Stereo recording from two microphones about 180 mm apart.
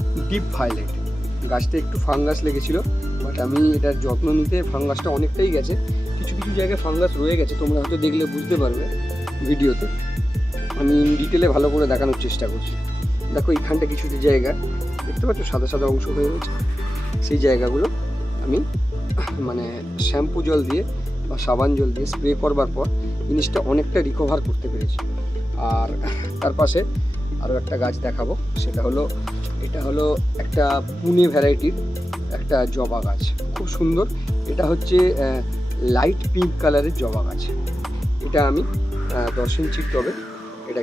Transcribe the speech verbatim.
Deep violet. গাছটা একটু fungus লেগেছিল, বাট আমি এটার যত্ন নিতে ফাঙ্গাসটা অনেকটাই গেছে। কিছু কিছু জায়গায় ফাঙ্গাস রয়ে গেছে, তোমরা হয়তো দেখলে বুঝতে পারবে ভিডিওতে। আমি ডিটেলে ভালো করে দেখানোর চেষ্টা করছি। দেখো এইখানটা কিছু জায়গা দেখতে পাচ্ছ সাদা সাদা অংশ হয়ে গেছে, সেই জায়গাগুলো আমি মানে শ্যাম্পু জল দিয়ে বা সাবান জল দিয়ে স্প্রে করবার পর জিনিসটা অনেকটা রিকভার করতে পেরেছি। আর তার পাশে আরও একটা গাছ দেখাবো, সেটা হলো এটা হলো একটা পুনে ভ্যারাইটির একটা জবা গাছ, খুব সুন্দর। এটা হচ্ছে লাইট পিঙ্ক কালারের জবা গাছ। এটা আমি দশ ইঞ্চির টবে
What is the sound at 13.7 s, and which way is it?
Music, 15° left (ahead or behind).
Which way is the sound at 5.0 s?
20° left (ahead or behind).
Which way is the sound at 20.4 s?
15° left (ahead or behind).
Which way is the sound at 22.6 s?
5° left (ahead or behind).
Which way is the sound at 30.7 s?
20° left (ahead or behind).